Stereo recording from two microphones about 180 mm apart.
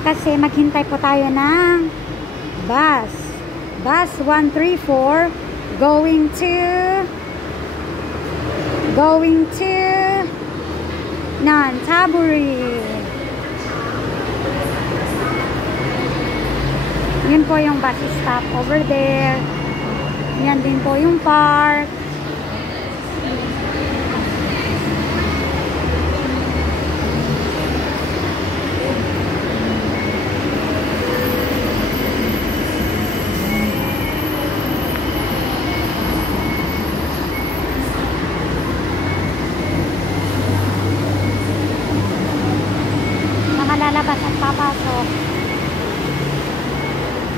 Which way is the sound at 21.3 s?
10° left (ahead or behind).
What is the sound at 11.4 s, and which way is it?
Speech, 15° left (ahead or behind).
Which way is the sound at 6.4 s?
15° left (ahead or behind).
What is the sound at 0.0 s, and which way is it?
Speech, 10° left (ahead or behind).